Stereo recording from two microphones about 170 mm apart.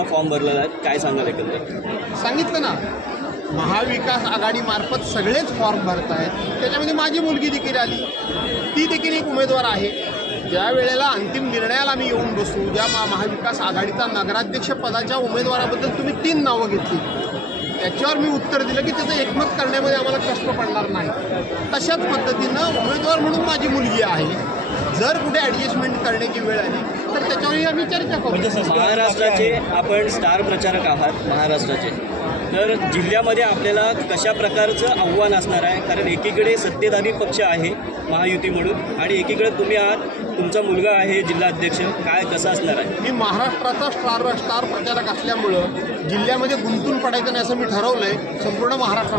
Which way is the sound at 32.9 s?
90° right.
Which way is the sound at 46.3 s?
5° left (ahead or behind).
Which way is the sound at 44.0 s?
5° left (ahead or behind).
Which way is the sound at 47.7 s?
5° left (ahead or behind).